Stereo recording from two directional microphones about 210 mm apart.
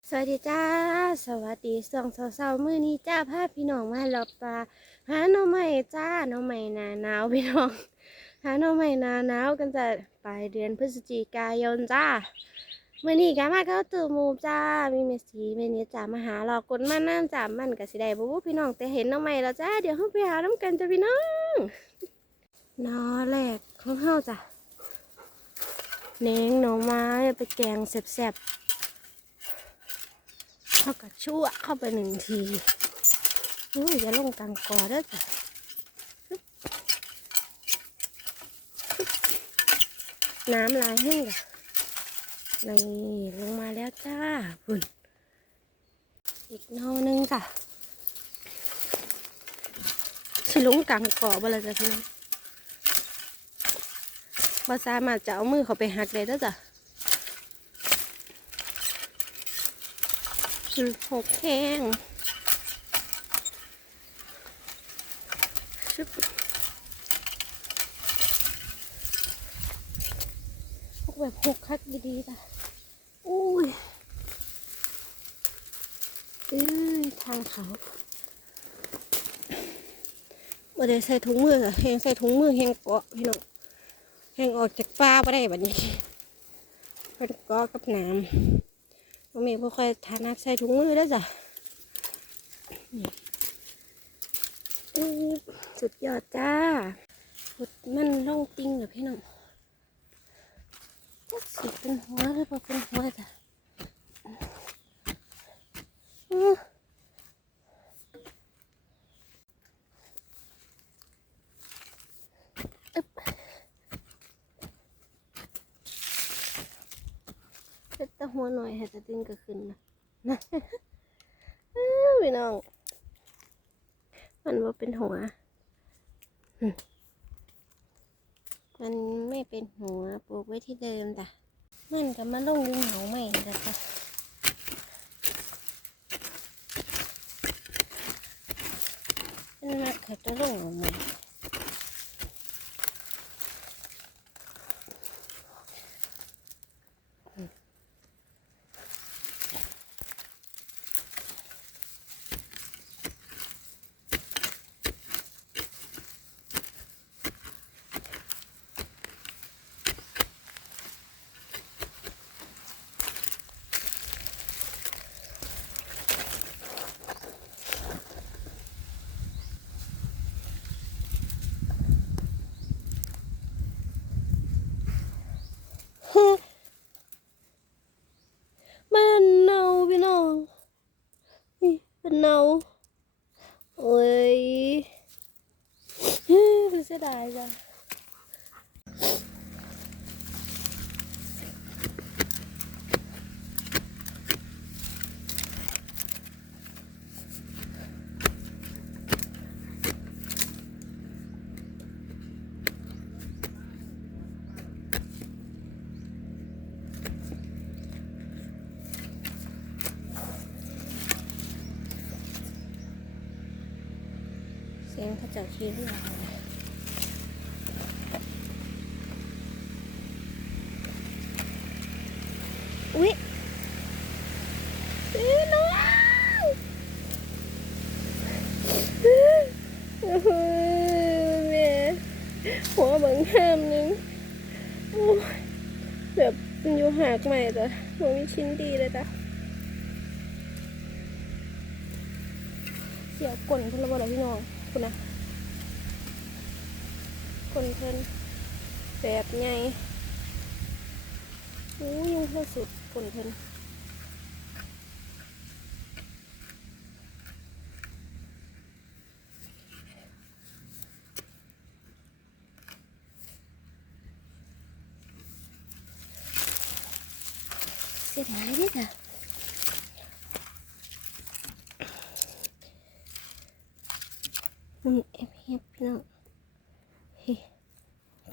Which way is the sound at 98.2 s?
20° left (ahead or behind).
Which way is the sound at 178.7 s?
30° left (ahead or behind).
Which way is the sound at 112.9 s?
20° left (ahead or behind).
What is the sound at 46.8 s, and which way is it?
Speech, centre (ahead or behind).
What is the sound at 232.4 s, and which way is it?
Speech, 5° left (ahead or behind).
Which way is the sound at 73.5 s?
15° left (ahead or behind).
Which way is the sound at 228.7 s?
5° left (ahead or behind).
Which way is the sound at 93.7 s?
10° left (ahead or behind).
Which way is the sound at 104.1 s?
10° left (ahead or behind).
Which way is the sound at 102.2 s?
20° left (ahead or behind).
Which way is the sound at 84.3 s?
30° left (ahead or behind).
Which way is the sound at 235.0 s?
5° left (ahead or behind).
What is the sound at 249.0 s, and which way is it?
Speech, 20° left (ahead or behind).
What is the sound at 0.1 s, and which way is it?
A child's voice, centre (ahead or behind).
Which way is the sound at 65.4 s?
10° left (ahead or behind).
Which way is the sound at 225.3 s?
25° left (ahead or behind).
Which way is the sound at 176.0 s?
25° left (ahead or behind).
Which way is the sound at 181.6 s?
35° left (ahead or behind).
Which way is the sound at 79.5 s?
30° left (ahead or behind).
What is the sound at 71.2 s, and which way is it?
Speech, 20° left (ahead or behind).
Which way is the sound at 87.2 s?
30° left (ahead or behind).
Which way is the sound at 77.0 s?
5° left (ahead or behind).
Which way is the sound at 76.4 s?
15° left (ahead or behind).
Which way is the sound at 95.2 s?
15° left (ahead or behind).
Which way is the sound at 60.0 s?
Centre (ahead or behind).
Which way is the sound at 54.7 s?
5° left (ahead or behind).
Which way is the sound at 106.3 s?
15° left (ahead or behind).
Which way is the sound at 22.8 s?
15° left (ahead or behind).